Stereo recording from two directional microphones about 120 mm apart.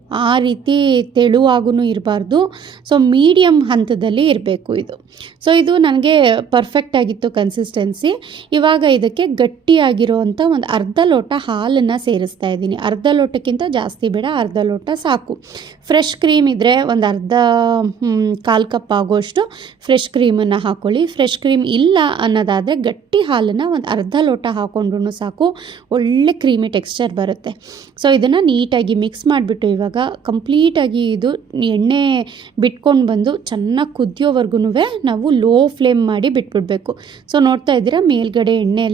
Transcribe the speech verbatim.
ಆ ರೀತಿ ತೆಳುವಾಗೂ ಇರಬಾರ್ದು. ಸೊ ಮೀಡಿಯಮ್ ಹಂತದಲ್ಲಿ ಇರಬೇಕು ಇದು. ಸೊ ಇದು ನನಗೆ ಪರ್ಫೆಕ್ಟಾಗಿತ್ತು ಕನ್ಸಿಸ್ಟೆನ್ಸಿ. ಇವಾಗ ಇದಕ್ಕೆ ಗಟ್ಟಿಯಾಗಿರೋವಂಥ ಒಂದು ಅರ್ಧ ಲೋಟ ಹಾಲನ್ನು ಸೇರಿಸ್ತಾ ಇದ್ದೀನಿ. ಅರ್ಧ ಲೋಟಕ್ಕಿಂತ ಜಾಸ್ತಿ ಬೇಡ, ಅರ್ಧ ಲೋಟ ಸಾಕು. ಫ್ರೆಶ್ ಕ್ರೀಮ್ ಇದ್ದರೆ ಒಂದು ಅರ್ಧ ಕಾಲು ಕಪ್ ಆಗೋಷ್ಟು ಫ್ರೆಶ್ ಕ್ರೀಮನ್ನು ಹಾಕ್ಕೊಳ್ಳಿ. ಫ್ರೆಶ್ ಕ್ರೀಮ್ ಇಲ್ಲ ಅನ್ನೋದಾದರೆ ಗಟ್ಟಿ ಹಾಲನ್ನು ಒಂದು ಅರ್ಧ ಲೋಟ ಹಾಕ್ಕೊಂಡ್ರೂ ಸಾಕು, ಒಳ್ಳೆ ಕ್ರೀಮಿ ಟೆಕ್ಸ್ಚರ್ ಬರುತ್ತೆ. ಸೊ ಇದನ್ನು ನೀಟಾಗಿ ಮಿಕ್ಸ್ ಮಾಡಿಬಿಟ್ಟು ಇವಾಗ ಕಂಪ್ಲೀಟಾಗಿ ಇದು ಎಣ್ಣೆ ಬಿಟ್ಕೊಂಡು ಬಂದು ಚೆನ್ನಾಗಿ ಕುದಿಯೋವರೆಗೂ ನಾವು ಲೋ ಫ್ಲೇಮ್ ಮಾಡಿ ಬಿಟ್ಬಿಡಬೇಕು. ಸೊ ನೋಡ್ತಾ ಇದ್ದೀರಾ ಮೇಲ್ಗಡೆ ಎಣ್ಣೆ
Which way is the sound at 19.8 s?
45° right (ahead or behind).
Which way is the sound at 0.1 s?
45° right (ahead or behind).